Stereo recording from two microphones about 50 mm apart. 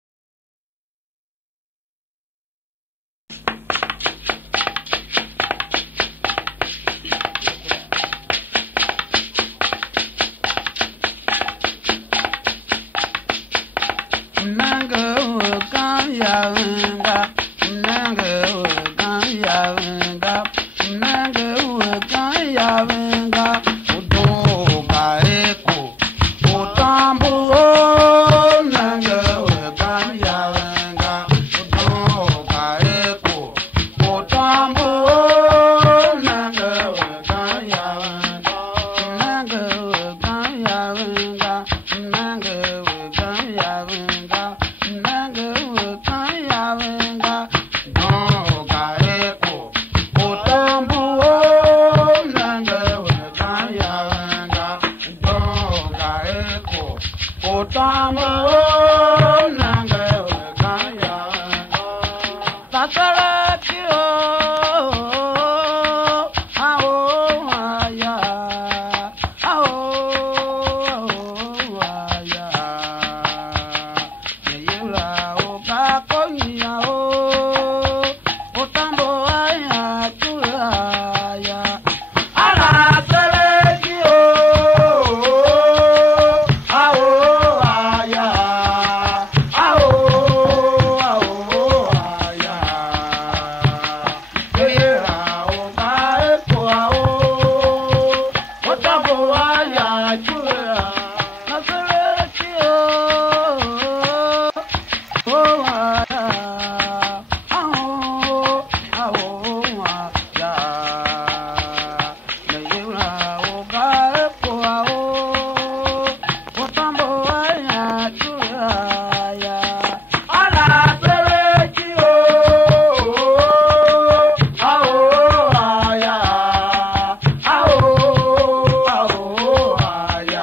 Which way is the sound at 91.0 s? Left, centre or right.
Right.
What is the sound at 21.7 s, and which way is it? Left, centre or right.
Music, right.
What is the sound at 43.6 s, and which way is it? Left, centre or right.
Music, right.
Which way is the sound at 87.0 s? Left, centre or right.
Right.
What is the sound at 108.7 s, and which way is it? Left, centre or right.
Music, right.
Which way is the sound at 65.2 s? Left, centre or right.
Right.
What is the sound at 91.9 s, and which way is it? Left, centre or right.
Music, right.